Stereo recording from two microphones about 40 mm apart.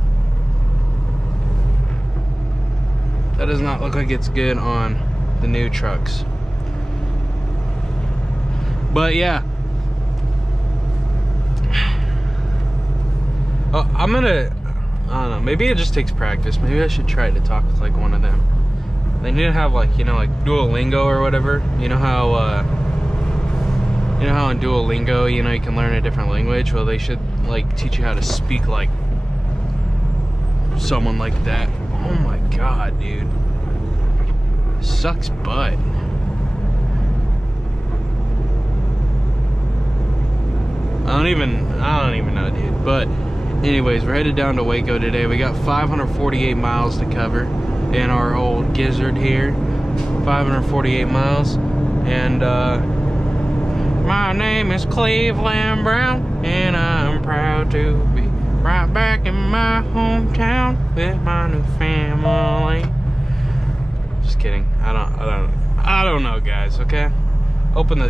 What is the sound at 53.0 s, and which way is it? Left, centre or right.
Vehicle, left.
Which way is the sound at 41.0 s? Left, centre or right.
Centre.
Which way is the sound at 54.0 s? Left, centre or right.
Centre.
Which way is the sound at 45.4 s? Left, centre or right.
Centre.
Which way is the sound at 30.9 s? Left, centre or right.
Centre.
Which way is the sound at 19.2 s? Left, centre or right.
Centre.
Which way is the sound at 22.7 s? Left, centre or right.
Centre.